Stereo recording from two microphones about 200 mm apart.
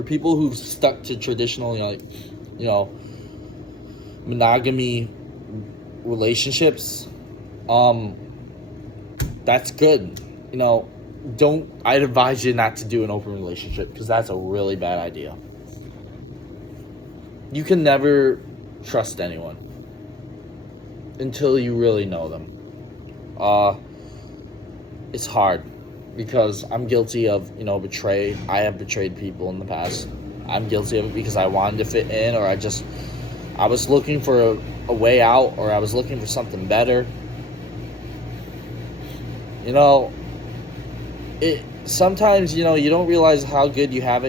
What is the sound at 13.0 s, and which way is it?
Speech, 25° right (ahead or behind).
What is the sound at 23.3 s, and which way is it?
Speech, 25° right (ahead or behind).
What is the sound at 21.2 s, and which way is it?
Speech, 5° left (ahead or behind).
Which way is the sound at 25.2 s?
25° right (ahead or behind).